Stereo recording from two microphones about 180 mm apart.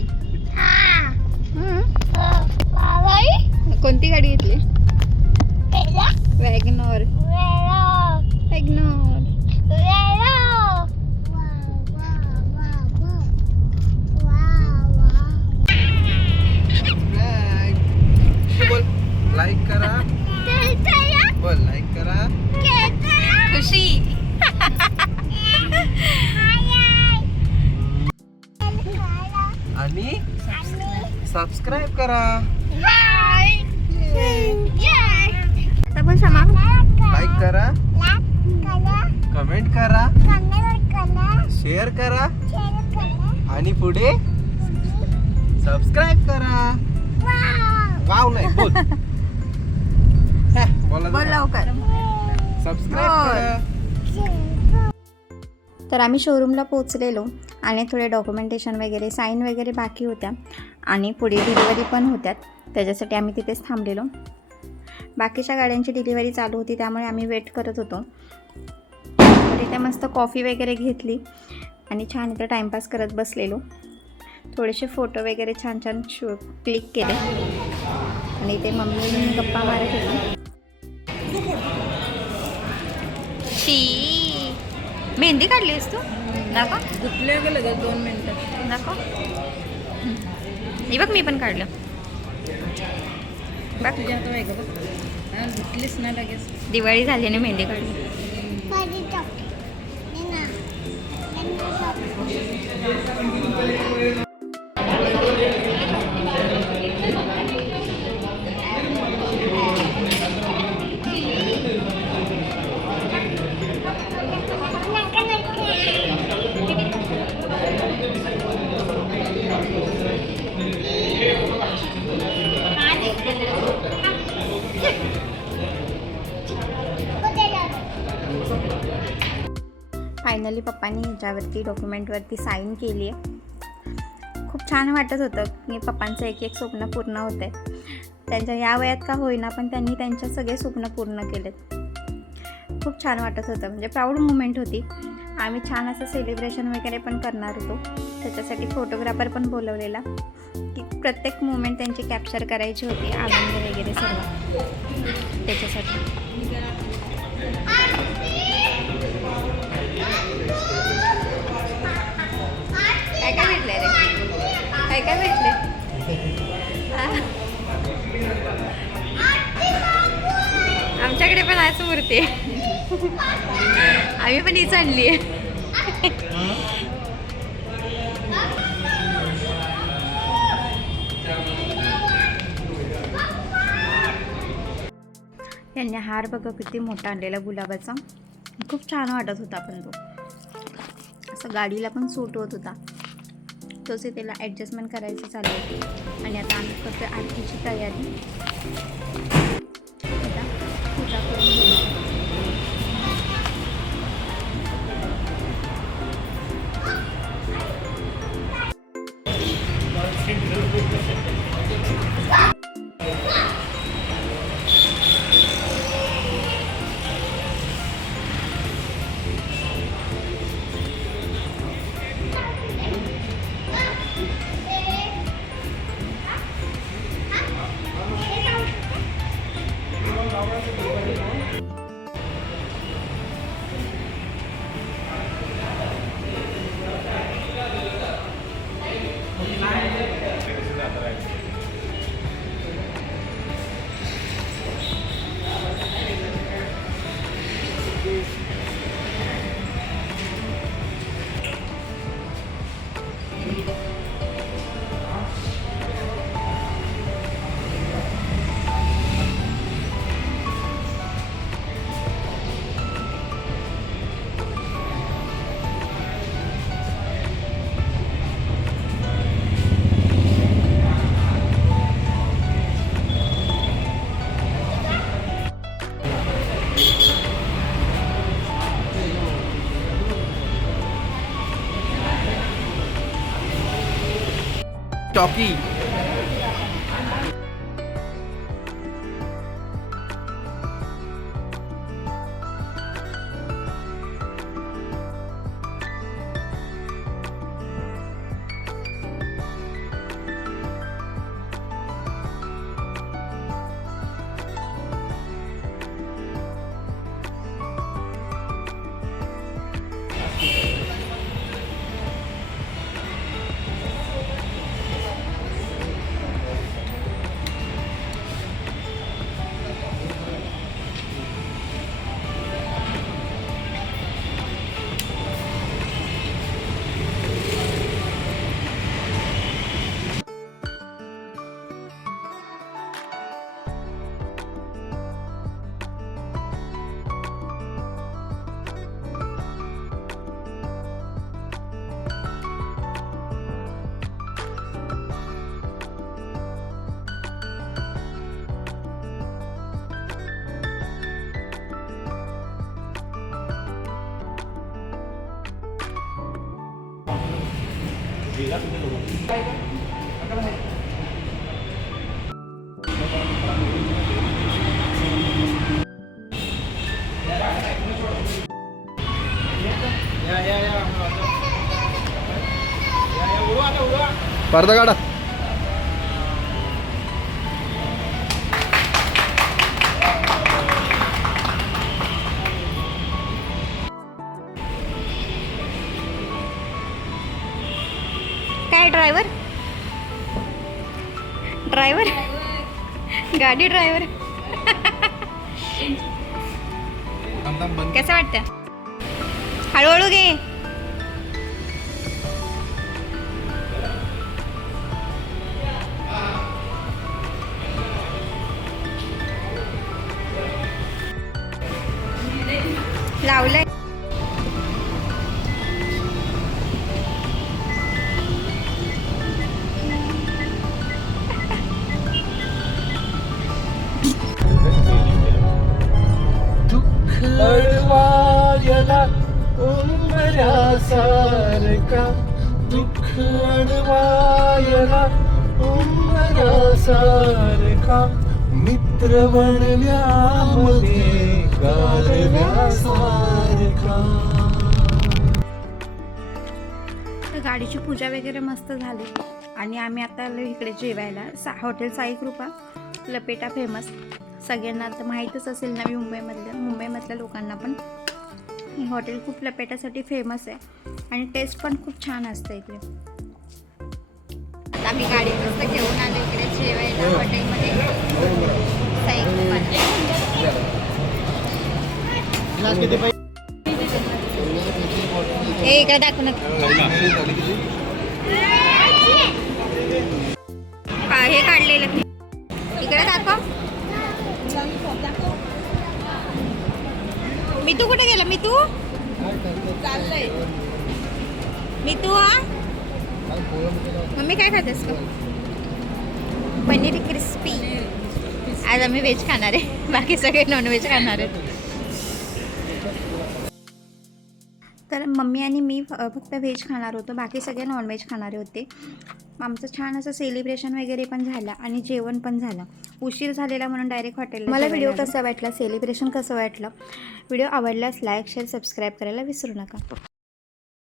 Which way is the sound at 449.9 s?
10° left (ahead or behind).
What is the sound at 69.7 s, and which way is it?
A woman's voice, 5° left (ahead or behind).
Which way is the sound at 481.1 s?
5° left (ahead or behind).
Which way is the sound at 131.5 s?
5° left (ahead or behind).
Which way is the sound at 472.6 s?
15° right (ahead or behind).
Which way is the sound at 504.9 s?
15° left (ahead or behind).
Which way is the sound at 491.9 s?
35° left (ahead or behind).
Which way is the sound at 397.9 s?
Centre (ahead or behind).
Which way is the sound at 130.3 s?
20° left (ahead or behind).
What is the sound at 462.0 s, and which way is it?
A woman's voice, centre (ahead or behind).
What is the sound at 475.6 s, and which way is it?
Speech, 50° right (ahead or behind).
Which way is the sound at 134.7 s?
10° left (ahead or behind).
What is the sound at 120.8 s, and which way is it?
Music, 35° right (ahead or behind).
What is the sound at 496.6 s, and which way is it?
A woman's voice, 10° left (ahead or behind).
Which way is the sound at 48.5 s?
15° right (ahead or behind).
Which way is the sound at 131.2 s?
20° left (ahead or behind).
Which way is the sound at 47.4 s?
Centre (ahead or behind).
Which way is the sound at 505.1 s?
10° left (ahead or behind).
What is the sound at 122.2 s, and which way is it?
Music, centre (ahead or behind).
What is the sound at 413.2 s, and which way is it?
Music, 15° right (ahead or behind).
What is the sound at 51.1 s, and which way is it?
Vehicle, 10° right (ahead or behind).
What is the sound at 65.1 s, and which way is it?
A woman's voice, 15° left (ahead or behind).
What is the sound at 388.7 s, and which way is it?
Music, 35° right (ahead or behind).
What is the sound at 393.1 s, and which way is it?
Music, 5° left (ahead or behind).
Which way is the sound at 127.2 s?
35° right (ahead or behind).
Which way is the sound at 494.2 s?
55° left (ahead or behind).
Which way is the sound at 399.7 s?
Centre (ahead or behind).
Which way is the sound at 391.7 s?
10° right (ahead or behind).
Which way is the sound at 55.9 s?
20° left (ahead or behind).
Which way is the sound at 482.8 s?
20° left (ahead or behind).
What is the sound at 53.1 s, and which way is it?
A woman's voice, 5° right (ahead or behind).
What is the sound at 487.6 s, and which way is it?
Speech, 35° left (ahead or behind).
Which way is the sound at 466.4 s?
10° right (ahead or behind).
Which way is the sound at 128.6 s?
Centre (ahead or behind).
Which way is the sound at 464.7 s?
10° right (ahead or behind).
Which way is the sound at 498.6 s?
Centre (ahead or behind).